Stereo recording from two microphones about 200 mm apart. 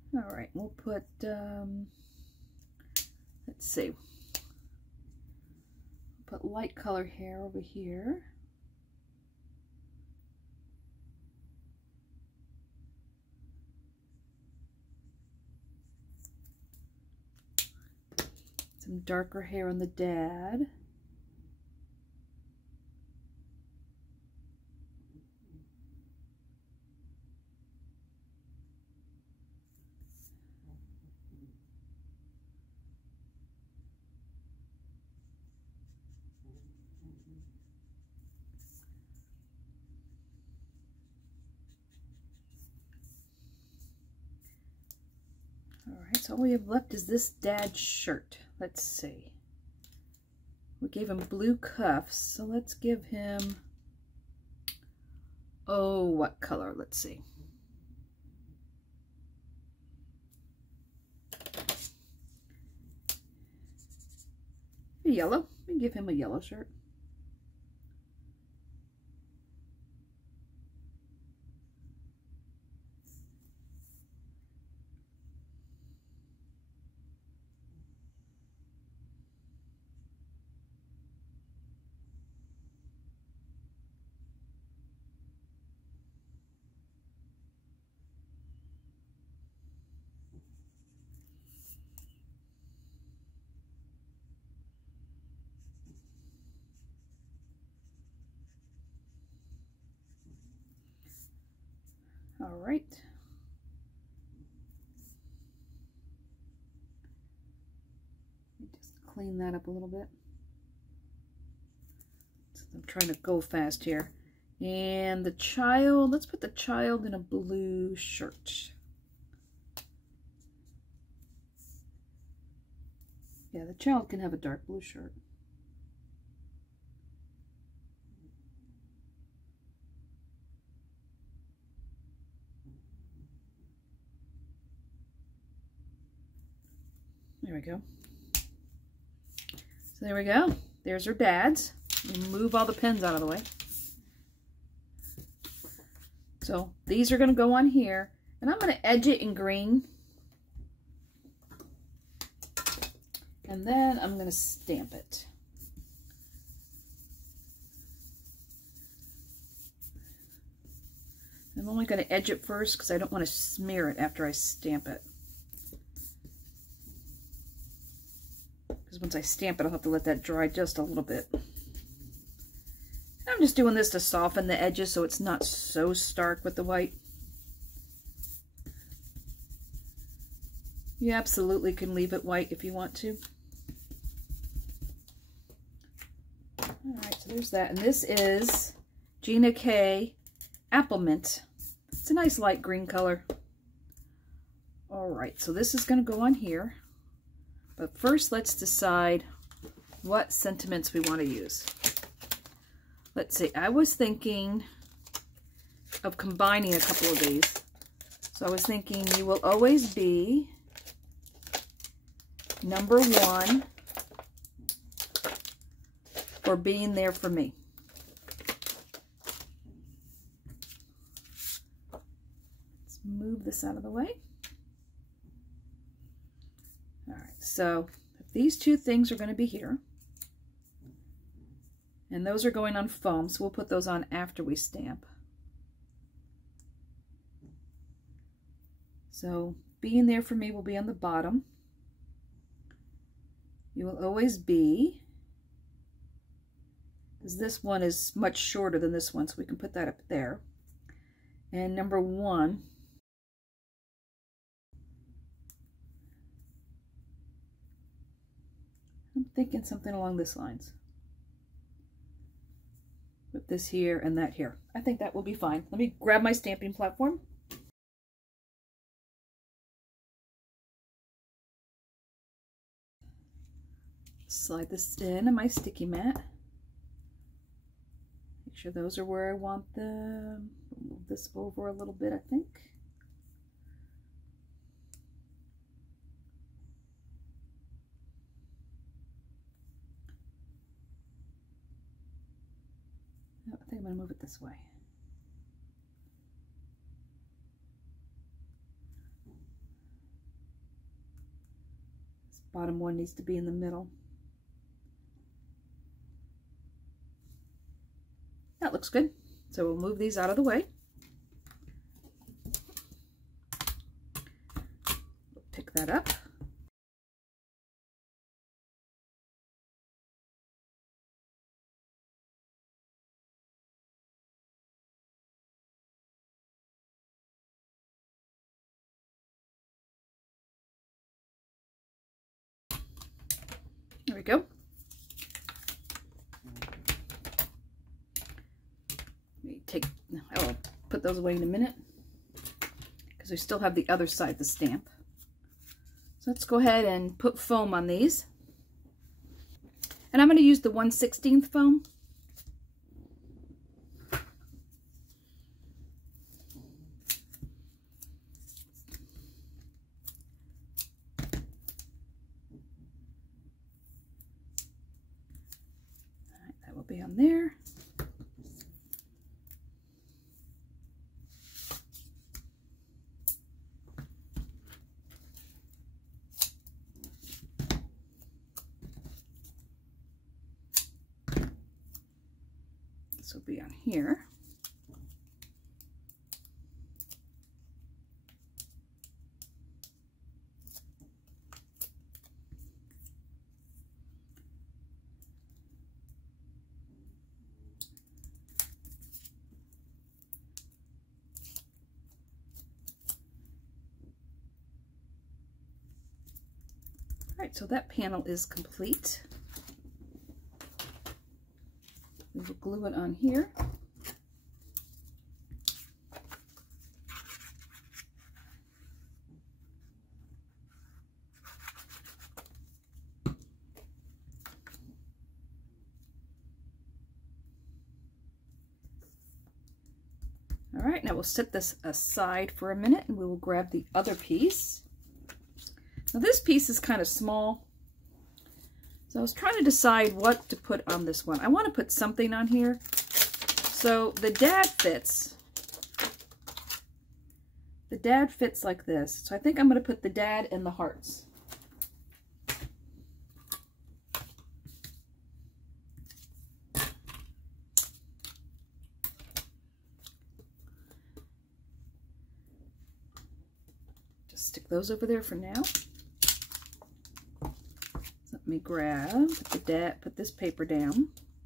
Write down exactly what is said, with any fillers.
All right, we'll put, um, let's see, put light color hair over here. Some darker hair on the dad. All we have left is this dad's shirt. Let's see. We gave him blue cuffs, so let's give him, oh, what color? Let's see. Yellow. We give him a yellow shirt. All right. Let me just clean that up a little bit. I'm trying to go fast here. And the child, let's put the child in a blue shirt. Yeah, the child can have a dark blue shirt. There we go. So there we go. There's her dad's. Move all the pins out of the way. So these are going to go on here. And I'm going to edge it in green. And then I'm going to stamp it. I'm only going to edge it first because I don't want to smear it after I stamp it. Because once I stamp it, I'll have to let that dry just a little bit. I'm just doing this to soften the edges so it's not so stark with the white. You absolutely can leave it white if you want to. Alright, so there's that. And this is Gina K Apple Mint. It's a nice light green color. Alright, so this is going to go on here. But first, let's decide what sentiments we want to use. Let's see, I was thinking of combining a couple of these. So I was thinking you will always be number one for being there for me. Let's move this out of the way. So if these two things are going to be here, and those are going on foam, so we'll put those on after we stamp. So being there for me will be on the bottom. You will always be, because this one is much shorter than this one, so we can put that up there. And number one I'm thinking something along these lines. With this here and that here. I think that will be fine. Let me grab my stamping platform. Slide this in on my sticky mat. Make sure those are where I want them. Move this over a little bit, I think. I think I'm going to move it this way. This bottom one needs to be in the middle. That looks good. So we'll move these out of the way. We'll pick that up. There we go. Take, I'll put those away in a minute because we still have the other side to stamp. So let's go ahead and put foam on these. And I'm going to use the one sixteenth foam. All right, that will be on there. This will be on here. All right, so that panel is complete. We will glue it on here. All right, now we'll set this aside for a minute and we will grab the other piece. Now this piece is kind of small. So I was trying to decide what to put on this one. I want to put something on here. So the dad fits. The dad fits like this. So I think I'm going to put the dad and the hearts. Just stick those over there for now. Let me grab the dad, put this paper down.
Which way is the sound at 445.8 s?
15° left (ahead or behind).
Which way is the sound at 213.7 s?
10° left (ahead or behind).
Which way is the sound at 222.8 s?
5° left (ahead or behind).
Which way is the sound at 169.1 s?
Centre (ahead or behind).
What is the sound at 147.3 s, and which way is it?
Speech, 15° left (ahead or behind).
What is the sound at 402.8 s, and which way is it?
Scissors, centre (ahead or behind).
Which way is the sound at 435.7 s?
5° right (ahead or behind).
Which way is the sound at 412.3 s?
15° left (ahead or behind).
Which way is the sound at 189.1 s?
5° left (ahead or behind).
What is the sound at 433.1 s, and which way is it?
Speech, 15° left (ahead or behind).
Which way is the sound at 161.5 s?
5° right (ahead or behind).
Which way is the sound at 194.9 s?
10° left (ahead or behind).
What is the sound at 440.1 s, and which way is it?
A woman's voice, 10° left (ahead or behind).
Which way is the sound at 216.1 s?
15° left (ahead or behind).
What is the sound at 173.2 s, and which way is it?
Speech, centre (ahead or behind).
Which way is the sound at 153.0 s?
20° left (ahead or behind).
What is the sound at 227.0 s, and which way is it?
Speech, 5° left (ahead or behind).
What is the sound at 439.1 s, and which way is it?
A woman's voice, 15° right (ahead or behind).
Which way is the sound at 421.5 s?
10° left (ahead or behind).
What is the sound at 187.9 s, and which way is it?
Speech, 15° left (ahead or behind).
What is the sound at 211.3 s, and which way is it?
Crumpling, 10° left (ahead or behind).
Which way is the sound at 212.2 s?
5° left (ahead or behind).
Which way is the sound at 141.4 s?
5° left (ahead or behind).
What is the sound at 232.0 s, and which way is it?
Speech, 5° left (ahead or behind).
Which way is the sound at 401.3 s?
Centre (ahead or behind).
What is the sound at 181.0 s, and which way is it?
Speech, centre (ahead or behind).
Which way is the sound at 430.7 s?
Centre (ahead or behind).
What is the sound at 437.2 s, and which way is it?
Speech, 15° right (ahead or behind).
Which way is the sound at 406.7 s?
Centre (ahead or behind).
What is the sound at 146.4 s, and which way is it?
Speech, centre (ahead or behind).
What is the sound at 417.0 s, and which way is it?
Dog, 10° left (ahead or behind).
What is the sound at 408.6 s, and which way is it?
Speech, centre (ahead or behind).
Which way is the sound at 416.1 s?
5° left (ahead or behind).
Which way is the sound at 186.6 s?
40° left (ahead or behind).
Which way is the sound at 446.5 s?
30° left (ahead or behind).